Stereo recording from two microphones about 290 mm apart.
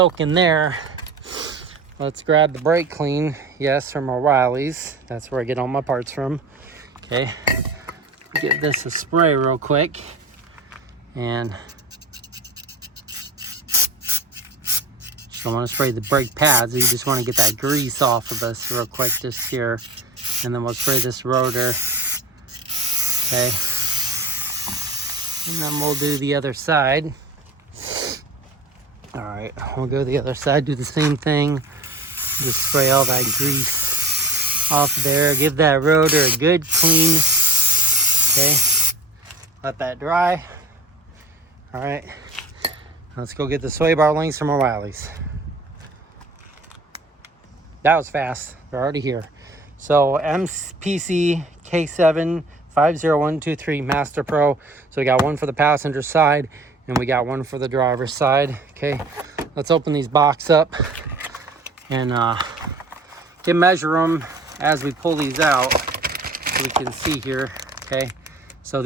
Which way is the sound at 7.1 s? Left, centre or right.
Centre.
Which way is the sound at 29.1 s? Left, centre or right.
Centre.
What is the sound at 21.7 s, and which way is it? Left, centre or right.
Speech, centre.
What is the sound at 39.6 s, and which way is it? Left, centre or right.
Speech, centre.